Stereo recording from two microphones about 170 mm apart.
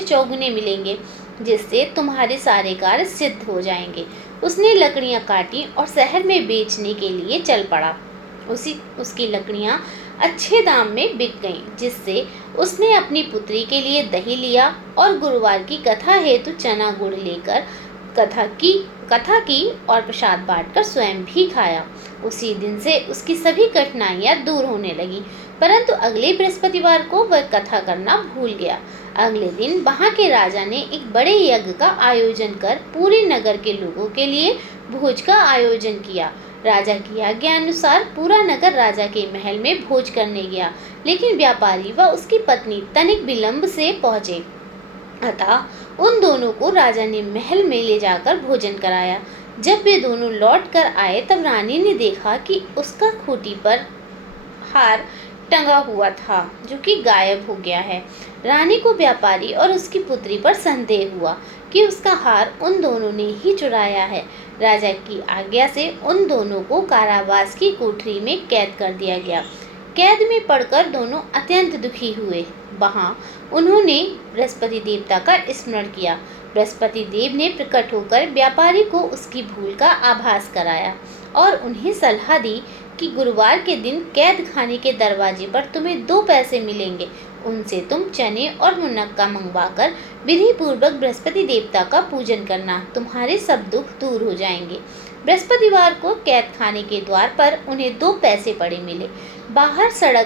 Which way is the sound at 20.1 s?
40° right (ahead or behind).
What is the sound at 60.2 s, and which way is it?
A woman's voice, 40° right (ahead or behind).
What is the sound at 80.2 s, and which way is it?
A woman's voice, 40° right (ahead or behind).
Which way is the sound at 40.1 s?
40° right (ahead or behind).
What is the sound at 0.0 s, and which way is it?
A woman's voice, 35° right (ahead or behind).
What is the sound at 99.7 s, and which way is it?
A woman's voice, 35° right (ahead or behind).